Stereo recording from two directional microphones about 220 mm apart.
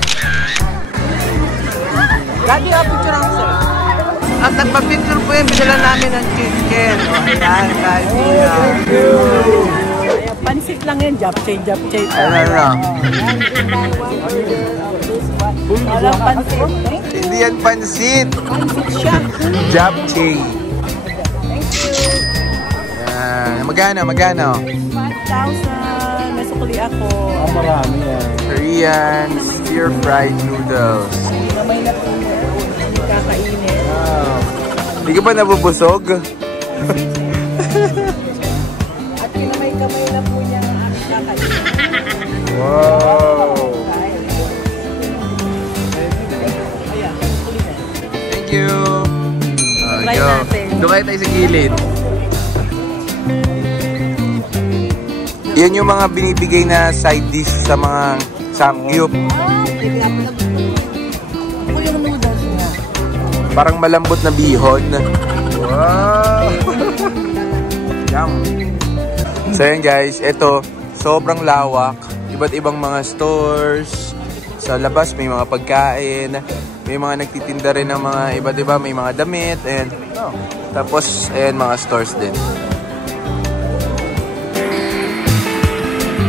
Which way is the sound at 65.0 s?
Centre (ahead or behind).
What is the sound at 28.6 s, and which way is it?
Music, 15° right (ahead or behind).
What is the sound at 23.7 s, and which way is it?
Music, 15° right (ahead or behind).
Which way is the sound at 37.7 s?
Centre (ahead or behind).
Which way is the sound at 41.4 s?
Centre (ahead or behind).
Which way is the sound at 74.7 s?
15° right (ahead or behind).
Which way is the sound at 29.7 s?
5° right (ahead or behind).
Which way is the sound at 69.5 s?
10° right (ahead or behind).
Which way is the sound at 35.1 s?
5° right (ahead or behind).